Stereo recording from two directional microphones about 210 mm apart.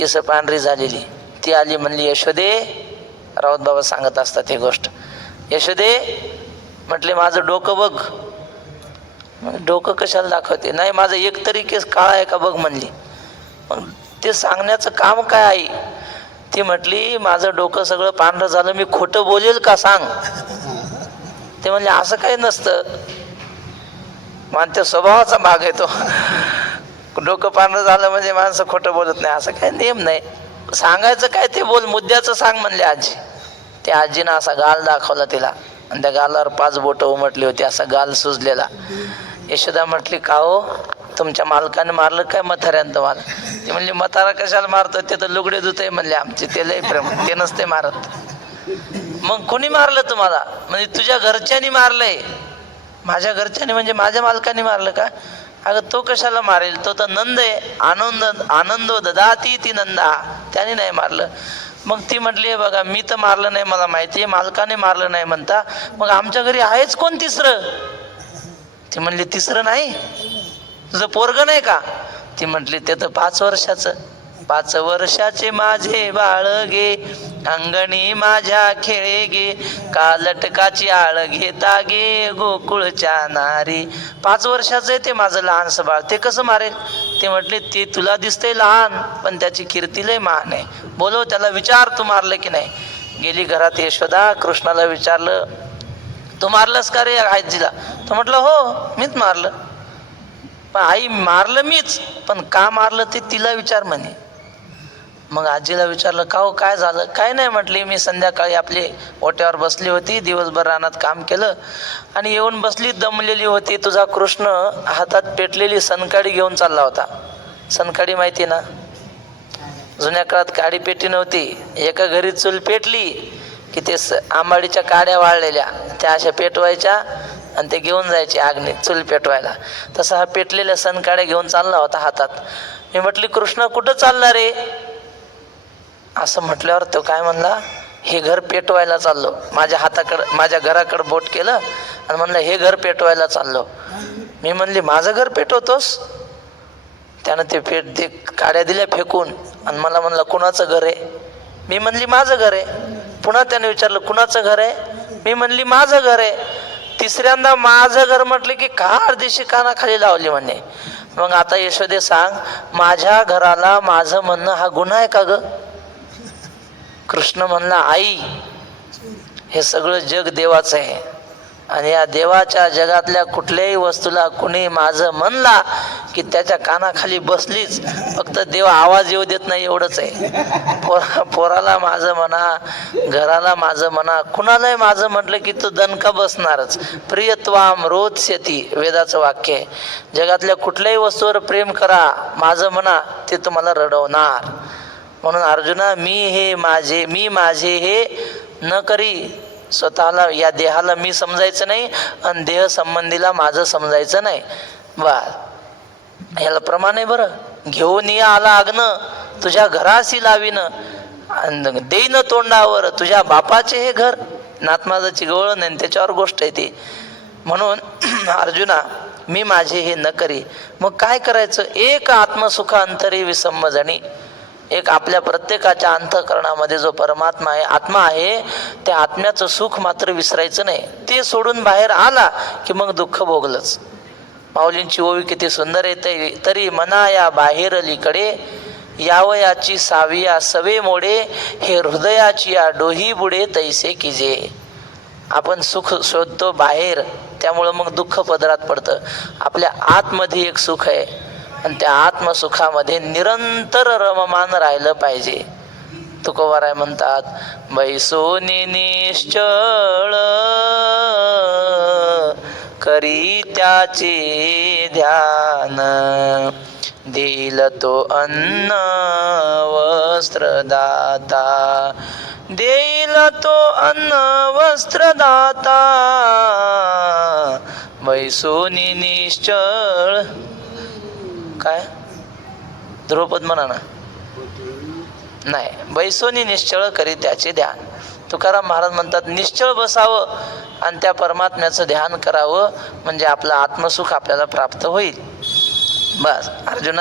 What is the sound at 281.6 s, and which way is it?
Speech, 15° right (ahead or behind).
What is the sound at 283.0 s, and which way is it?
A man's voice, 15° right (ahead or behind).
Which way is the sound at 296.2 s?
15° right (ahead or behind).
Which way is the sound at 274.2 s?
15° right (ahead or behind).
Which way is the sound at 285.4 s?
15° right (ahead or behind).